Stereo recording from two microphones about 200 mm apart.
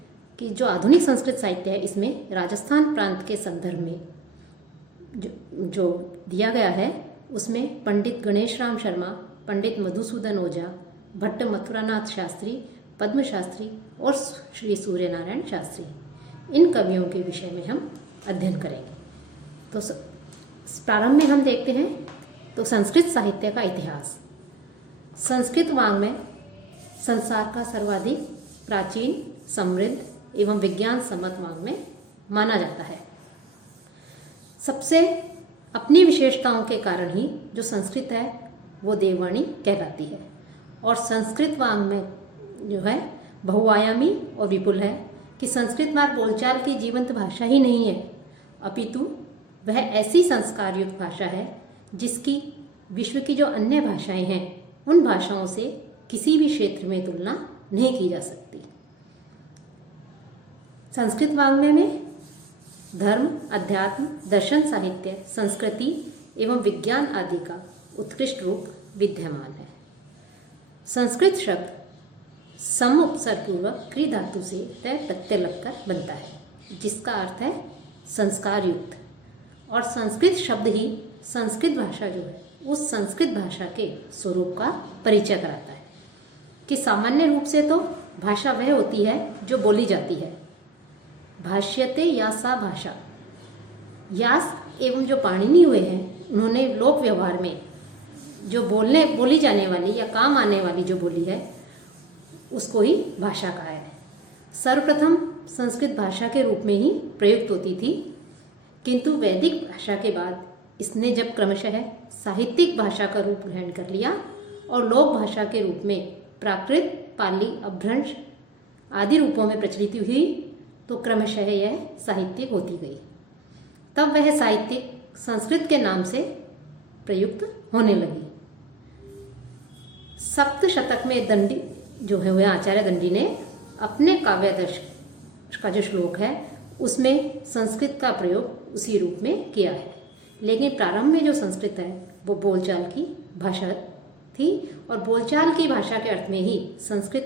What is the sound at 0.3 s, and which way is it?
A woman's voice, 60° right (ahead or behind).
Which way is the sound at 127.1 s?
60° right (ahead or behind).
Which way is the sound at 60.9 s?
60° right (ahead or behind).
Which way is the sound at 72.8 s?
60° right (ahead or behind).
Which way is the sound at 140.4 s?
60° right (ahead or behind).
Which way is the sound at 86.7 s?
60° right (ahead or behind).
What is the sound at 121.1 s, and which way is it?
A woman's voice, 60° right (ahead or behind).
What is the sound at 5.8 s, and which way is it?
A woman's voice, 65° right (ahead or behind).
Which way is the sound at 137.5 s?
60° right (ahead or behind).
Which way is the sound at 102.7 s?
60° right (ahead or behind).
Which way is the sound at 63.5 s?
60° right (ahead or behind).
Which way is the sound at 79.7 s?
60° right (ahead or behind).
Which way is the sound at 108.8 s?
60° right (ahead or behind).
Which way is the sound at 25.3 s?
60° right (ahead or behind).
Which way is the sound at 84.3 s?
60° right (ahead or behind).